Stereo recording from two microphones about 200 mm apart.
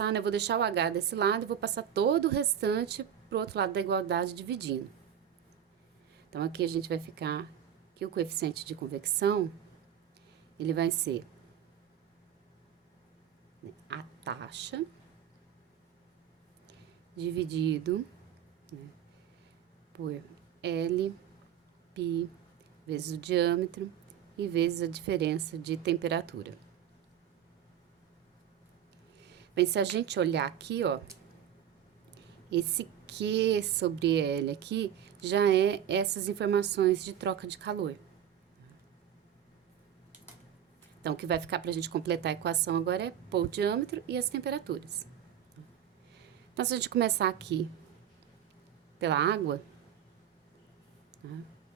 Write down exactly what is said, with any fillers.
Eu vou deixar o H desse lado e vou passar todo o restante pro outro lado da igualdade, dividindo. Então, aqui a gente vai ficar que o coeficiente de convecção, ele vai ser a taxa dividido, né, por L π vezes o diâmetro e vezes a diferença de temperatura. Bem, se a gente olhar aqui, ó, esse Q sobre L aqui já é essas informações de troca de calor. Então, o que vai ficar pra gente completar a equação agora é pôr o diâmetro e as temperaturas. Então, se a gente começar aqui pela água, tá?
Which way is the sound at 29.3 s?
60° right (ahead or behind).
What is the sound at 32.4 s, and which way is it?
A woman's voice, 60° right (ahead or behind).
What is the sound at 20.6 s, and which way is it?
A woman's voice, 60° right (ahead or behind).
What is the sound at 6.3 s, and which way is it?
A woman's voice, 55° right (ahead or behind).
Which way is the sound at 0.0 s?
55° right (ahead or behind).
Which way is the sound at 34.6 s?
60° right (ahead or behind).